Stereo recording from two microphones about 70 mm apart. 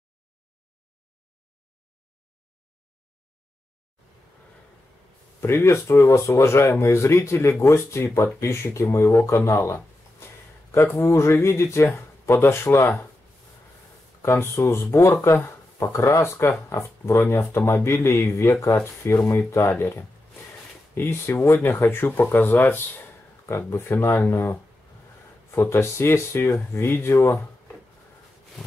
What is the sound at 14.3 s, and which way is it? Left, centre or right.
Speech, left.